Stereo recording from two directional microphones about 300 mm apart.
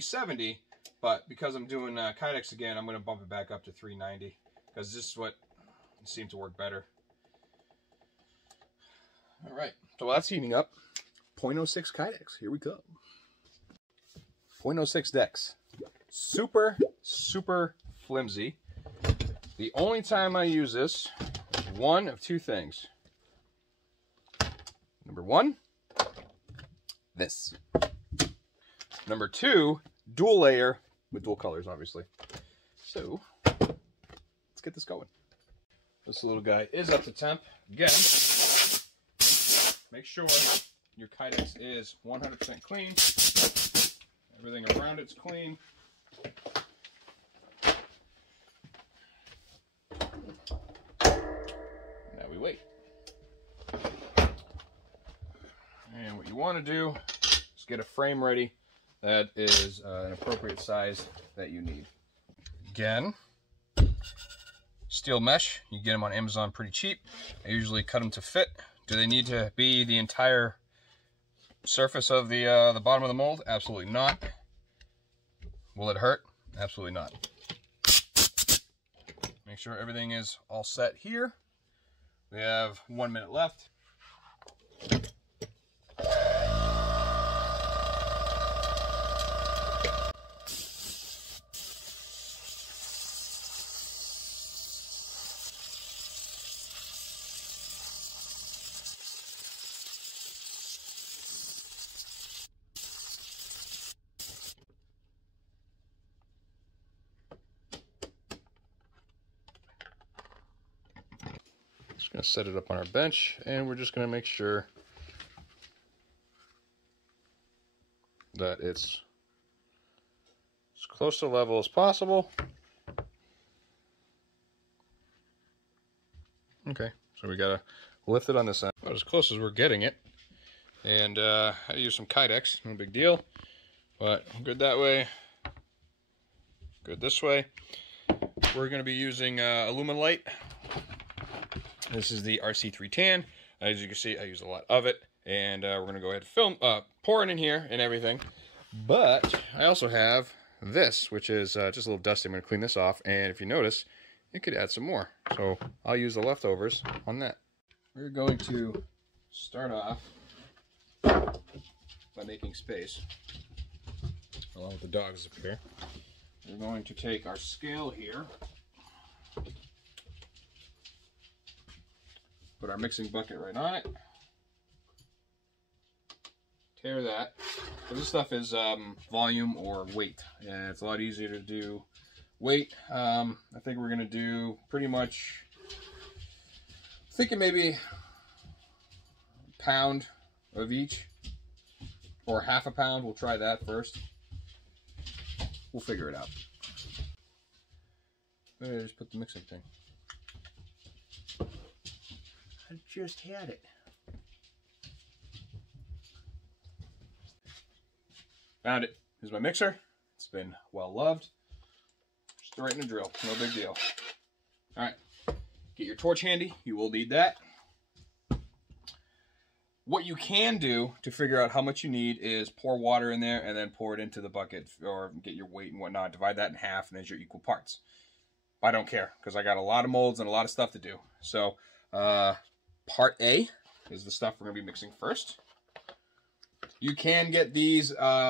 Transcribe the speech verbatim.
seventy, but because I'm doing uh, Kydex again, I'm going to bump it back up to three ninety, because this is what seemed to work better. All right, so while that's heating up, point oh six Kydex, here we go. point oh six Dex, super, super flimsy. The only time I use this, one of two things. Number one, this. Number two, dual layer with dual colors, obviously. So, let's get this going. This little guy is up to temp. Again, make sure your Kydex is one hundred percent clean. Everything around it's clean. Now we wait. And what you want to do is get a frame ready that is uh, an appropriate size that you need. Again, steel mesh, you get them on Amazon pretty cheap. I usually cut them to fit. Do they need to be the entire surface of the, uh, the bottom of the mold? Absolutely not. Will it hurt? Absolutely not. Make sure everything is all set here. We have one minute left. Just going to set it up on our bench, and we're just going to make sure that it's as close to level as possible. Okay, so we got to lift it on this end, about as close as we're getting it. And uh, I use some Kydex, no big deal, but good that way, good this way. We're going to be using uh, Alumilite. This is the R C three tan. As you can see, I use a lot of it, and uh, we're going to go ahead and film, uh, pour it in here and everything. But I also have this, which is uh, just a little dusty. I'm going to clean this off, and if you notice, it could add some more. So I'll use the leftovers on that. We're going to start off by making space, along with the dogs up here. We're going to take our scale here, put our mixing bucket right on it, tear that. So this stuff is um, volume or weight, and it's a lot easier to do weight. Um, I think we're going to do pretty much, thinking maybe a pound of each, or half a pound. We'll try that first. We'll figure it out. Where did I just put the mixing thing? I just had it. Found it. Here's my mixer. It's been well loved. Just right in the drill. No big deal. All right. Get your torch handy. You will need that. What you can do to figure out how much you need is pour water in there and then pour it into the bucket, or get your weight and whatnot. Divide that in half, and there's your equal parts. I don't care, because I got a lot of molds and a lot of stuff to do. So, uh, part A is the stuff we're going to be mixing first. You can get these uh,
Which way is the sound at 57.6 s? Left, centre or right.
Centre.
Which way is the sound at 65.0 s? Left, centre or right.
Centre.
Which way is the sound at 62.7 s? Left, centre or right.
Centre.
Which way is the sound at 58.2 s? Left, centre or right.
Centre.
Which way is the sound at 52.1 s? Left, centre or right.
Left.